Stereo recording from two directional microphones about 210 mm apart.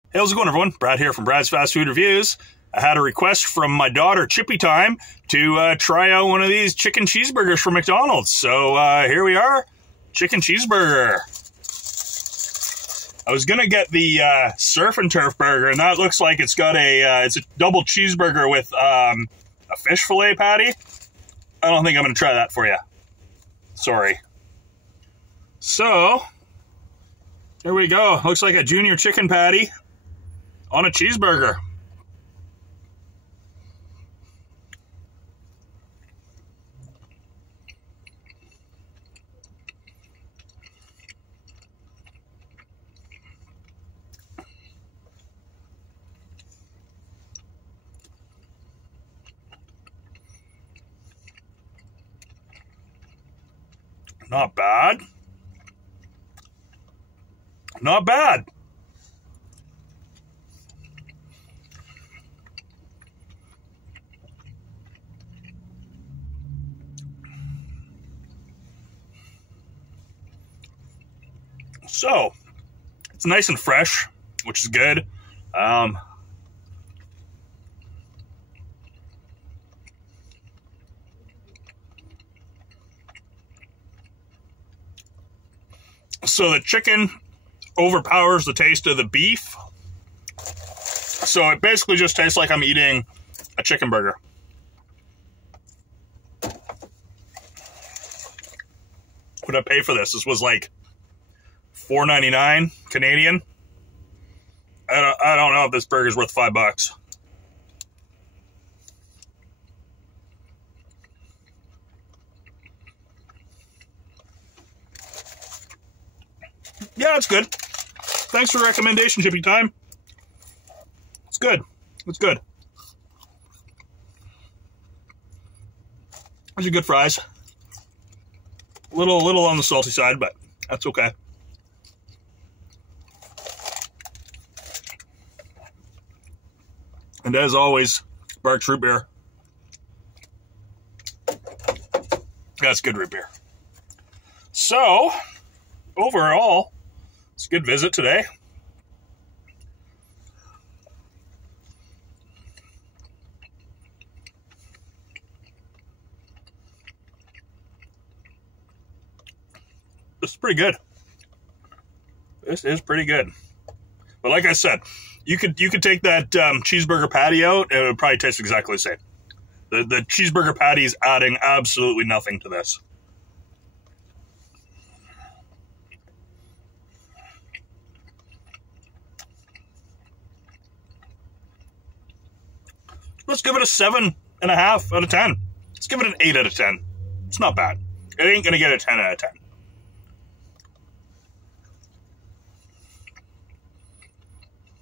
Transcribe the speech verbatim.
Hey, how's it going, everyone? Brad here from Brad's Fast Food Reviews. I had a request from my daughter, Chippy Time, to uh, try out one of these chicken cheeseburgers from McDonald's. So uh, here we are, chicken cheeseburger. I was gonna get the uh, surf and turf burger, and that looks like it's got a uh, it's a double cheeseburger with um, a fish fillet patty. I don't think I'm gonna try that for you. Sorry. So there we go. Looks like a junior chicken patty on a cheeseburger. Not bad. Not bad. So, it's nice and fresh, which is good. Um, so the chicken overpowers the taste of the beef. So it basically just tastes like I'm eating a chicken burger. What did I pay for this? This was like four ninety-nine Canadian. I don't, I don't know if this burger's worth five bucks. Yeah, it's good. Thanks for the recommendation, Chippy Time. It's good. It's good. Those are good fries. A little, little on the salty side, but that's okay. And as always, Barq's root beer. That's good root beer. So, overall, it's a good visit today. This is pretty good. This is pretty good. But like I said, you could you could take that um, cheeseburger patty out, and it would probably taste exactly the same. The, the cheeseburger patty is adding absolutely nothing to this. Let's give it a seven and a half out of ten. Let's give it an eight out of ten. It's not bad. It ain't gonna get a ten out of ten.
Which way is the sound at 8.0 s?
Centre (ahead or behind).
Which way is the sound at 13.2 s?
Centre (ahead or behind).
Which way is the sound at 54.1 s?
10° right (ahead or behind).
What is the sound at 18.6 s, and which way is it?
Speech, 5° right (ahead or behind).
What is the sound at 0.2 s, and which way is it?
Speech, centre (ahead or behind).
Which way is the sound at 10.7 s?
Centre (ahead or behind).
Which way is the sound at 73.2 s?
Centre (ahead or behind).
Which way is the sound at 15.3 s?
5° right (ahead or behind).